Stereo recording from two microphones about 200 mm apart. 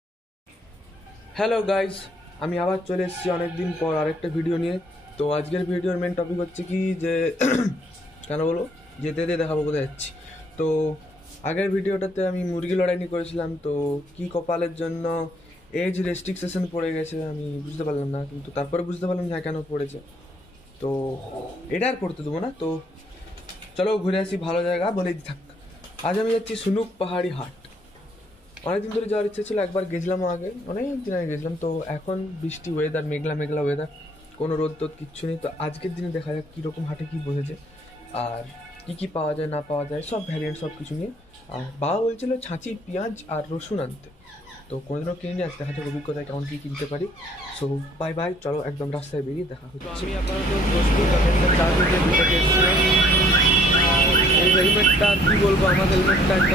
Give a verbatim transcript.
Hello guys, আমি আবার চলে এসেছি অনেকদিন পর আরেকটা ভিডিও নিয়ে। তো আজকের ভিডিওর মেন টপিক হচ্ছে কি যে কেন বলো যেতে যেতে দেখাবো কোথায় যাচ্ছি। তো আগের ভিডিওটাতে আমি মুরগি লড়াই নিয়ে করেছিলাম, তো কি কপালের জন্য এজ রেস্ট্রিকশন পড়ে গেছে আমি বুঝতে পারলাম না, কিন্তু তারপরে বুঝতে পারলাম হ্যাঁ কেন পড়েছে। তো এটা আর পড়তে দেবো না, তো চলো ঘুরে আসি ভালো জায়গা বলেই থাক। আজ আমি যাচ্ছি সুনুক পাহাড়ি হাট। অনেকদিন ধরে যাওয়ার ইচ্ছা ছিল, একবার গেছিলাম আগে, অনেক দিন আগে গেছিলাম। তো এখন বৃষ্টি ওয়েদার, মেঘলা মেঘলা ওয়েদার, কোনো রোদ টোদ কিচ্ছু নেই। তো আজকের দিনে দেখা যাক কীরকম হাটে কী বসেছে আর কী কী পাওয়া যায় না পাওয়া যায়, সব ভ্যারিয়েন্ট সব কিছু নিয়ে। আর বাবা বলছিল ছাঁচি, পেঁয়াজ আর রসুন আনতে, তো কোনোদিনও কিনে নিয়ে আসতে দেখা যাক অভিজ্ঞতায় কেমন কী কিনতে পারি। সো বাই বাই, চলো একদম রাস্তায় বেরিয়ে দেখা হচ্ছে। আমি আপাতত চার হেলমেটটা কী বলবো, আমার হেলমেটটা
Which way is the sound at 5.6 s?
10° left (ahead or behind).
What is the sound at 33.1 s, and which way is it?
A man's voice, 35° left (ahead or behind).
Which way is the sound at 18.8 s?
30° left (ahead or behind).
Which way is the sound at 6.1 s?
35° left (ahead or behind).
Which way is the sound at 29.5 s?
35° left (ahead or behind).